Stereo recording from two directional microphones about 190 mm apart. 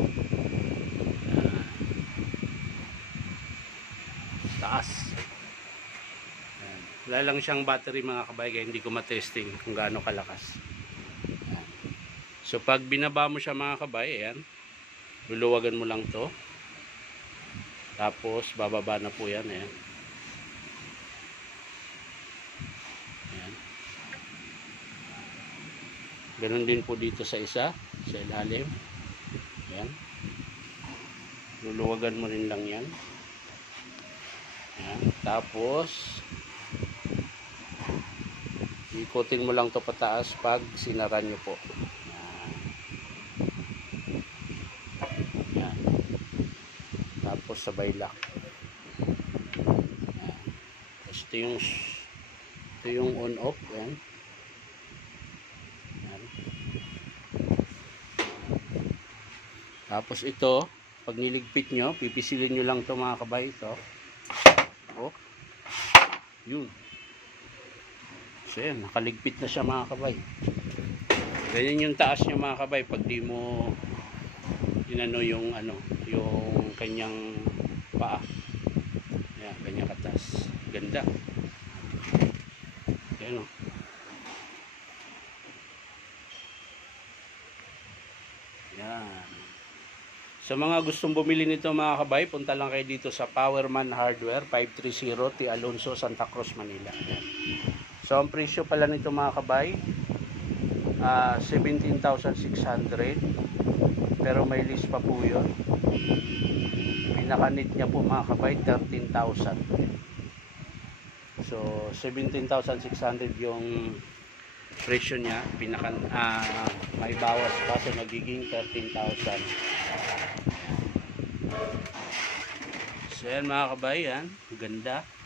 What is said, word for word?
Taas. Ayan. Wala lang siyang battery mga kabay, kaya hindi ko matesting kung gaano kalakas. Ayan. So pag binaba mo siya mga kabay, ayan, luluwagan mo lang to. Tapos bababa na po yan. Ayan. Ayan. Ganun din po dito sa isa, sa ilalim. Ayan. Luluwagan mo rin lang yan. Ayan. Tapos ikutin mo lang to pataas pag sinara nyo po. Ayan. Ayan. Tapos sabay lock. Ayan. Tapos ito yung ito yung on off. Ayan. Ayan. Tapos ito, pag niligpit nyo, pipisilin nyo lang to mga kabay, ito. Oh. Yun. So yan, nakaligpit na siya mga kabay. Ganyan yung taas niya mga kabay pag di mo inano yung ano, yung kanyang paa. Ayan, ganyan kataas. Ganda. Ayan o. Ayan. Sa mga gustong bumili nito mga kabay, punta lang kayo dito sa Powerman Hardware, five three zero T. Alonso, Santa Cruz, Manila. Ayan. So ang presyo pala nito mga kabay, uh, seventeen thousand six hundred, pero may list pa po yun. Pinakanit niya po mga kabay, thirteen thousand. So seventeen thousand six hundred yung presyo niya, pinakan uh, may bawas pa, so nagiging thirteen thousand. So yan mga kabay, yan, ganda.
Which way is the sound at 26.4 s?
20° left (ahead or behind).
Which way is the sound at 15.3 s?
5° left (ahead or behind).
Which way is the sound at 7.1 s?
15° right (ahead or behind).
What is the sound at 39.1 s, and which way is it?
Speech, 20° left (ahead or behind).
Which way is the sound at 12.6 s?
Centre (ahead or behind).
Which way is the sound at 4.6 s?
15° right (ahead or behind).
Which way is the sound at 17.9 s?
5° left (ahead or behind).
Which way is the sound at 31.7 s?
5° right (ahead or behind).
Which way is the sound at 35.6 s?
25° left (ahead or behind).